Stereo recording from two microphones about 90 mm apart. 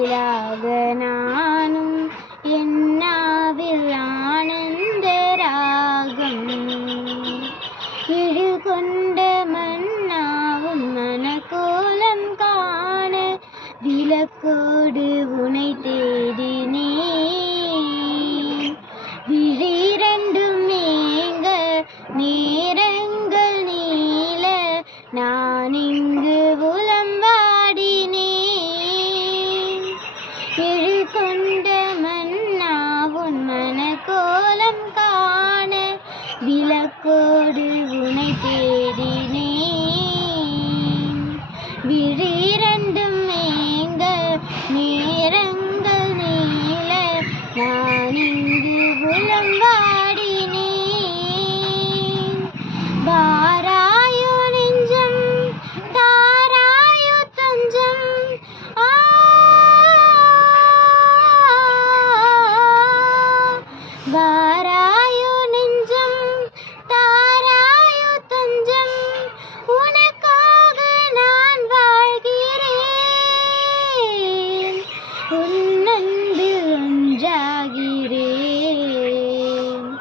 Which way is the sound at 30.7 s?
55° right (ahead or behind).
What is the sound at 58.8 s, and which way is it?
Baby cry, 55° right (ahead or behind).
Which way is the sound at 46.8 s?
50° right (ahead or behind).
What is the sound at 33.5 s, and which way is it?
Child singing, 50° right (ahead or behind).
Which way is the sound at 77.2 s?
45° right (ahead or behind).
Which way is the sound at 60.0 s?
55° right (ahead or behind).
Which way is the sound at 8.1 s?
50° right (ahead or behind).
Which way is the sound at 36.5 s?
55° right (ahead or behind).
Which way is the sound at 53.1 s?
50° right (ahead or behind).